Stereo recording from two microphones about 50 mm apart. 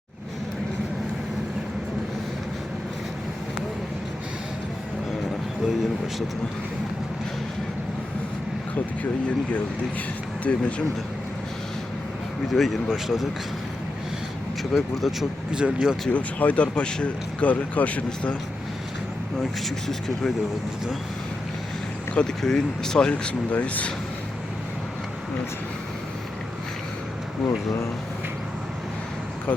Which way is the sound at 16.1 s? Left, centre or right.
Left.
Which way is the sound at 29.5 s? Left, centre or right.
Left.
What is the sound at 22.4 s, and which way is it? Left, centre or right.
Speech, centre.